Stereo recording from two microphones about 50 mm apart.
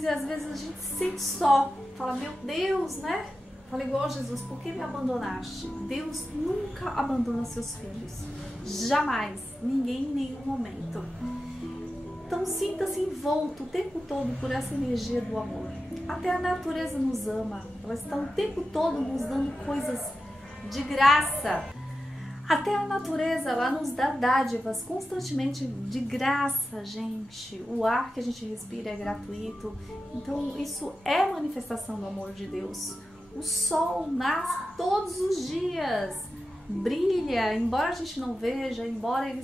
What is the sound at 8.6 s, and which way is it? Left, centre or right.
A woman's voice, centre.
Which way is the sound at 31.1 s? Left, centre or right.
Centre.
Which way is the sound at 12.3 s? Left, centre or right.
Centre.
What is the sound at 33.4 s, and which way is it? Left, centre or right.
A woman's voice, centre.